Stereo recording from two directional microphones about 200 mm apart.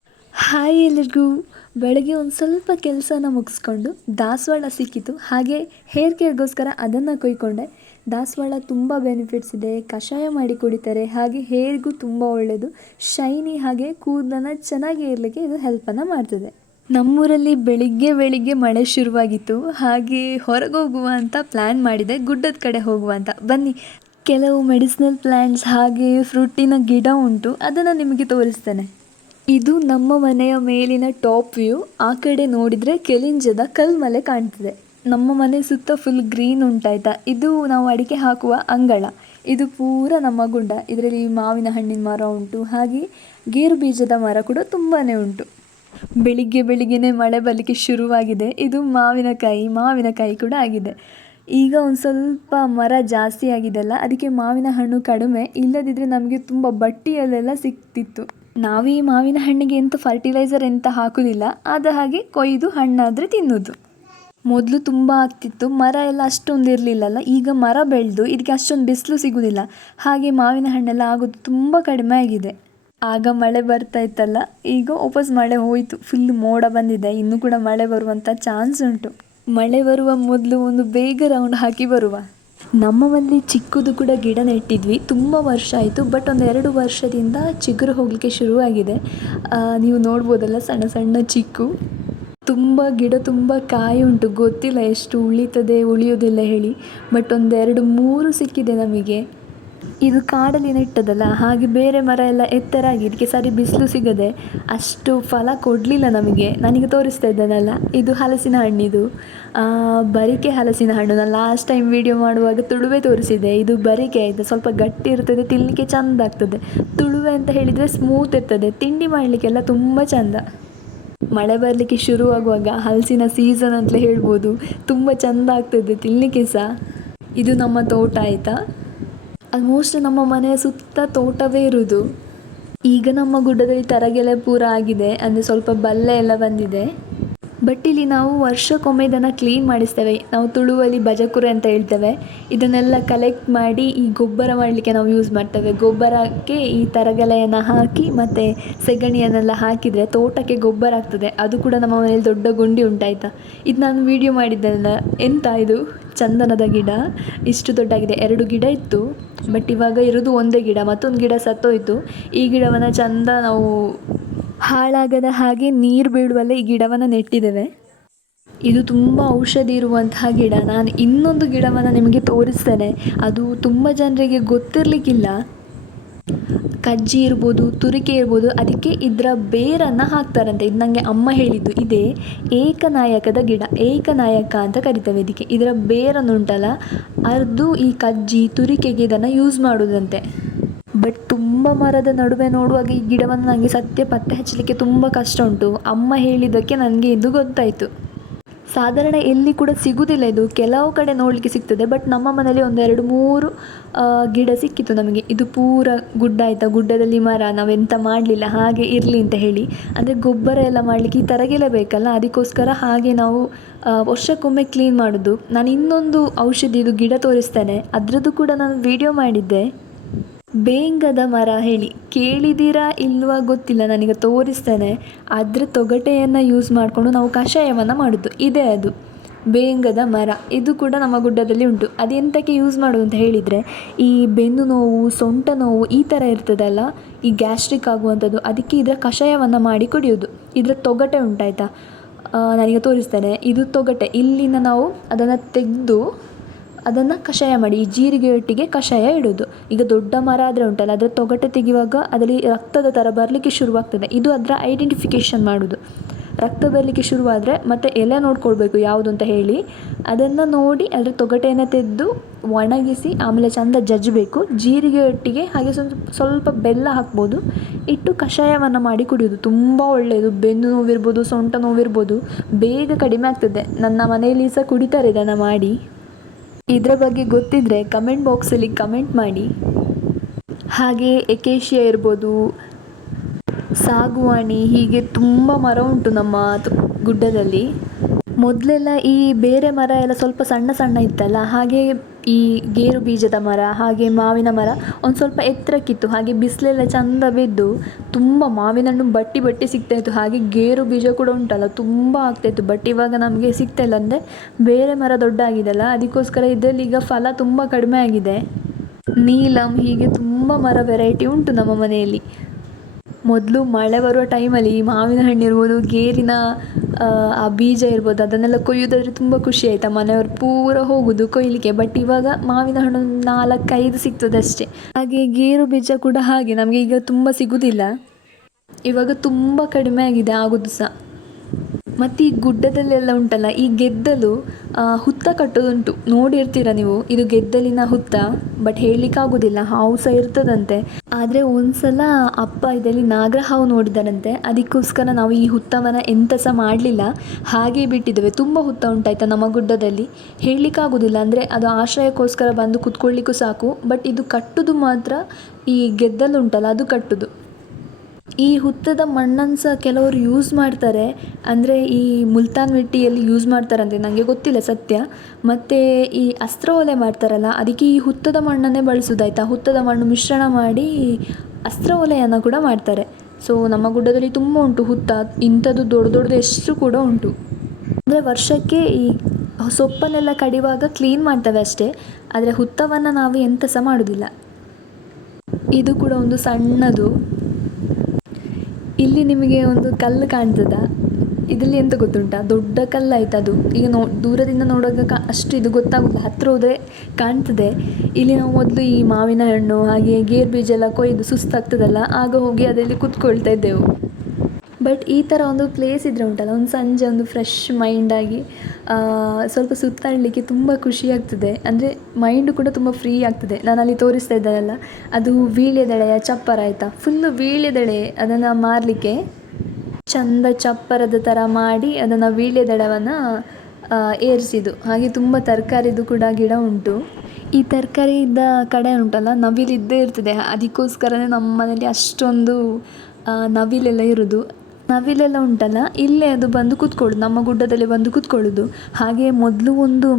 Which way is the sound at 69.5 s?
15° left (ahead or behind).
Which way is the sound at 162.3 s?
35° left (ahead or behind).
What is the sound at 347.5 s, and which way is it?
A woman's voice, 30° left (ahead or behind).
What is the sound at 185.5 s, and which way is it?
A woman's voice, 30° left (ahead or behind).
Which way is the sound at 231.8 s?
30° left (ahead or behind).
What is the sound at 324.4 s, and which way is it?
A woman's voice, 35° left (ahead or behind).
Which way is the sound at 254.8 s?
30° left (ahead or behind).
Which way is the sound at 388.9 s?
25° left (ahead or behind).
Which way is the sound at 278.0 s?
30° left (ahead or behind).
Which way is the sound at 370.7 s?
25° left (ahead or behind).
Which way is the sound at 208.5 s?
35° left (ahead or behind).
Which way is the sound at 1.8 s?
25° left (ahead or behind).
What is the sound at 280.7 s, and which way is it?
Speech, 35° left (ahead or behind).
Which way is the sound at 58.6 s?
25° left (ahead or behind).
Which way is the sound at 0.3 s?
35° left (ahead or behind).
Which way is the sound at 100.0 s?
45° left (ahead or behind).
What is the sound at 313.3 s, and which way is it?
Speech, 35° left (ahead or behind).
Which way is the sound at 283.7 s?
40° left (ahead or behind).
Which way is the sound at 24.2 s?
35° left (ahead or behind).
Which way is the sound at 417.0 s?
15° left (ahead or behind).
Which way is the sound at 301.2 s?
30° left (ahead or behind).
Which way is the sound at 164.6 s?
40° left (ahead or behind).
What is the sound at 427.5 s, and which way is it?
A woman's voice, 40° left (ahead or behind).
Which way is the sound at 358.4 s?
30° left (ahead or behind).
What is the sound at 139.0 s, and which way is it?
A woman's voice, 30° left (ahead or behind).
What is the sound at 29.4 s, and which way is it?
Speech, 40° left (ahead or behind).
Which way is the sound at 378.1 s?
30° left (ahead or behind).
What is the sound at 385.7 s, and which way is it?
A woman's voice, 30° left (ahead or behind).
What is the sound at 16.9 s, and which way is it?
A woman's voice, 30° left (ahead or behind).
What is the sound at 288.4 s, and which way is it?
A woman's voice, 45° left (ahead or behind).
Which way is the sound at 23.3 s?
15° left (ahead or behind).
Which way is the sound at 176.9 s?
35° left (ahead or behind).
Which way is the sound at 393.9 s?
20° left (ahead or behind).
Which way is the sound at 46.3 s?
30° left (ahead or behind).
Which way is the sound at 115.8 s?
35° left (ahead or behind).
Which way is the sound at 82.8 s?
40° left (ahead or behind).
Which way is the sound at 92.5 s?
35° left (ahead or behind).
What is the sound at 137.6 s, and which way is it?
A woman's voice, 40° left (ahead or behind).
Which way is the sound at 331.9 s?
35° left (ahead or behind).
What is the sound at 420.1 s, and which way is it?
A woman's voice, 30° left (ahead or behind).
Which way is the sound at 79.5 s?
30° left (ahead or behind).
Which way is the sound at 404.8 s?
25° left (ahead or behind).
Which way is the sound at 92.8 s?
25° left (ahead or behind).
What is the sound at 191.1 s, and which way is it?
Speech, 45° left (ahead or behind).